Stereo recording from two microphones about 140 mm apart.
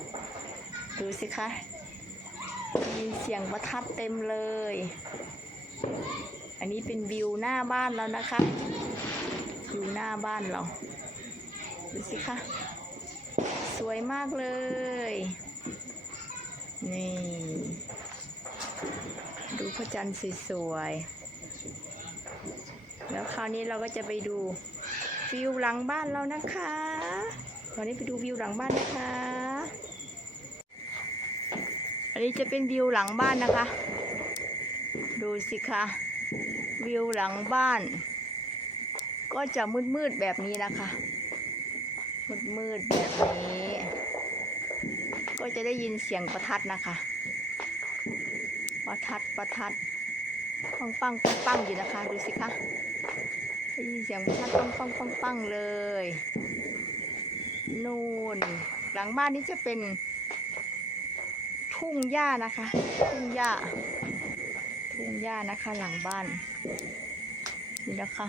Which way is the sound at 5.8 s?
70° left (ahead or behind).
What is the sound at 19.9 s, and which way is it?
Speech, centre (ahead or behind).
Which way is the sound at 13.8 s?
Centre (ahead or behind).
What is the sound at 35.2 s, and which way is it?
Speech, 5° right (ahead or behind).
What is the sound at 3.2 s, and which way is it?
A woman's voice, centre (ahead or behind).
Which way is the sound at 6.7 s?
10° left (ahead or behind).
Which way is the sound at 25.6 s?
5° right (ahead or behind).